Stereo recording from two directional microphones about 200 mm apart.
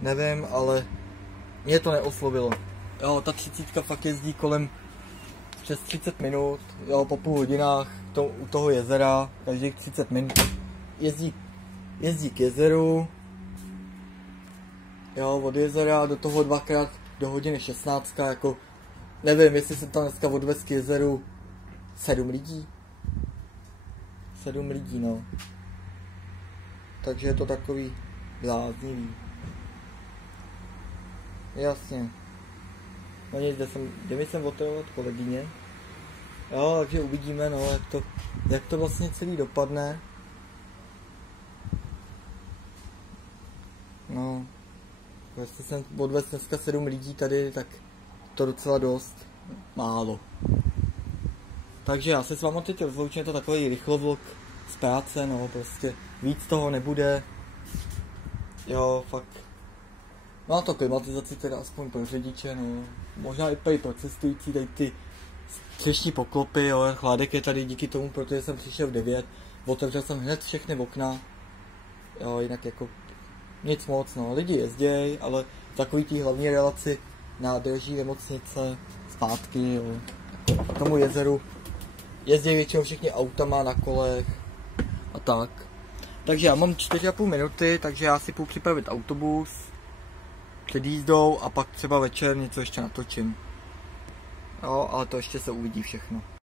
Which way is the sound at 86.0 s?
40° left (ahead or behind).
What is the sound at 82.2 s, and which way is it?
Speech, 25° left (ahead or behind).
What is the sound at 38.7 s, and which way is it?
Speech, 30° left (ahead or behind).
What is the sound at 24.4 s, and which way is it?
Speech, 30° left (ahead or behind).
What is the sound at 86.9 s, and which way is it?
Speech, 20° left (ahead or behind).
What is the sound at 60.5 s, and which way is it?
Speech, 20° left (ahead or behind).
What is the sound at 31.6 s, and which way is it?
Speech, 20° left (ahead or behind).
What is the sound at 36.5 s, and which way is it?
Speech, 30° left (ahead or behind).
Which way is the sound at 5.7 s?
10° left (ahead or behind).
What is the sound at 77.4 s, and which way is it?
Speech, 25° left (ahead or behind).